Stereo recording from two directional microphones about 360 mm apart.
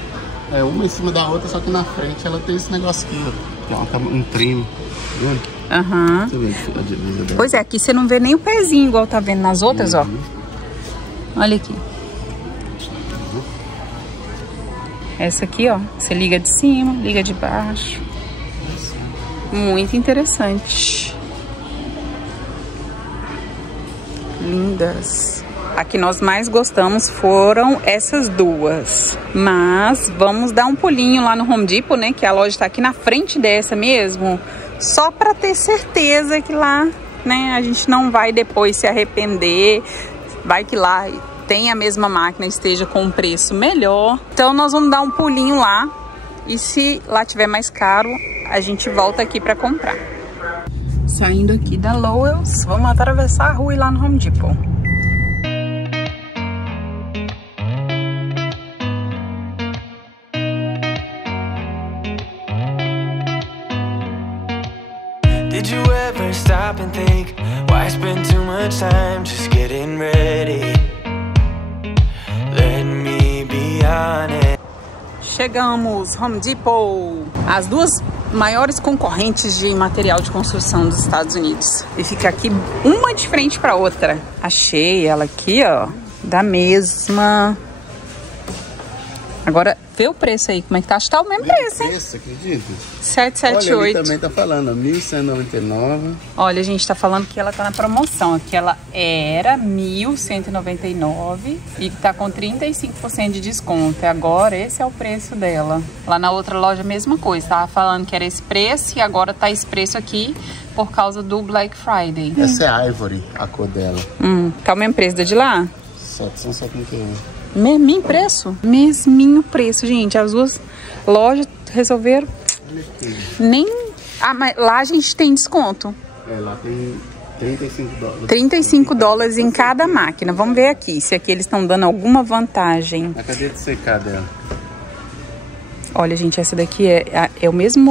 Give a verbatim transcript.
É uma em cima da outra, só que na frente ela tem esse negócio aqui, ó. Que é um trim. Aham. Uhum. Pois é, aqui você não vê nem o pezinho igual tá vendo nas outras, uhum. ó. Olha aqui. Uhum. Essa aqui, ó. Você liga de cima, liga de baixo. Muito interessante. Lindas. A que nós mais gostamos foram essas duas. Mas vamos dar um pulinho lá no Home Depot, né? Que a loja tá aqui na frente dessa mesmo. Só pra ter certeza que lá, né? A gente não vai depois se arrepender. Vai que lá tem a mesma máquina, esteja com um preço melhor. Então nós vamos dar um pulinho lá. E se lá tiver mais caro, a gente volta aqui pra comprar. Saindo aqui da Lowe's, vamos atravessar a rua e ir lá no Home Depot. Did you ever stop and think, why spend too much time just getting ready? Let me be honest. Chegamos, Home Depot. As duas maiores concorrentes de material de construção dos Estados Unidos. E fica aqui uma de frente para outra. Achei ela aqui, ó, da mesma. Agora, vê o preço aí, como é que tá? Acho que tá o mesmo preço, hein? Preço, acredita? sete sete oito. Olha, ele também tá falando, mil cento e noventa e nove. Olha, a gente tá falando que ela tá na promoção. Aqui ela era mil cento e noventa e nove e tá com trinta e cinco por cento de desconto. E agora esse é o preço dela. Lá na outra loja, a mesma coisa. Tava falando que era esse preço e agora tá esse preço aqui por causa do Black Friday. Essa é Ivory, a cor dela. Hum, tá o mesmo preço da de lá? setecentos e setenta e um. Mesminho preço? Mesminho preço, gente. As duas lojas resolveram. Nem... Ah, mas lá a gente tem desconto. É, lá tem trinta e cinco dólares. trinta e cinco dólares em cada máquina. Vamos ver aqui, se aqui eles estão dando alguma vantagem. A cadeia de secar dela. Olha, gente, essa daqui é, é o mesmo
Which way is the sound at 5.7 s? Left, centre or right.
Centre.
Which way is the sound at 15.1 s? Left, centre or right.
Centre.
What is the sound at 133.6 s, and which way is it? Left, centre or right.
Speech, left.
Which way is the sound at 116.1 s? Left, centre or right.
Left.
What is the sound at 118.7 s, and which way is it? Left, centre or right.
A woman's voice, centre.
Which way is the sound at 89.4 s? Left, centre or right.
Centre.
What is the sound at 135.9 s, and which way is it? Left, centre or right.
Speech, centre.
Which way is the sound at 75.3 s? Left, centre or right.
Centre.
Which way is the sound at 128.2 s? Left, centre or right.
Centre.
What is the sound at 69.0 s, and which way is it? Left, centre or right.
Music, centre.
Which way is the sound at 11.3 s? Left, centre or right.
Centre.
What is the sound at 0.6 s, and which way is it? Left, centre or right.
A man's voice, centre.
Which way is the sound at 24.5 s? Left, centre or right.
Centre.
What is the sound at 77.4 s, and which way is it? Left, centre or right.
Speech, centre.